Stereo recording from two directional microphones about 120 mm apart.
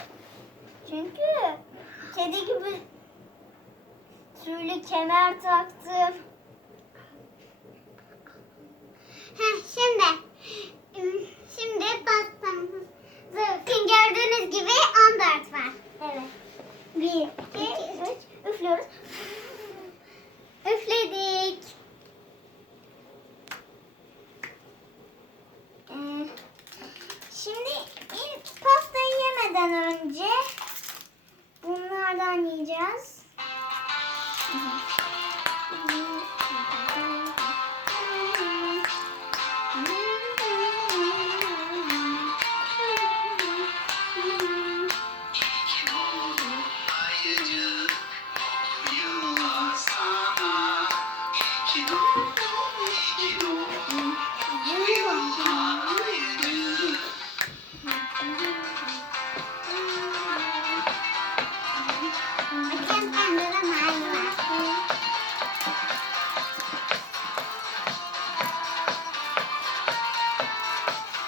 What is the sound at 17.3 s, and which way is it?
A child's voice, 5° right (ahead or behind).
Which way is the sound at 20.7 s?
Centre (ahead or behind).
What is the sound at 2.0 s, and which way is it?
A child's voice, 25° right (ahead or behind).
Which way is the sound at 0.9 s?
25° right (ahead or behind).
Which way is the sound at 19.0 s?
Centre (ahead or behind).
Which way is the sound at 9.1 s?
10° right (ahead or behind).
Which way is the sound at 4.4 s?
25° right (ahead or behind).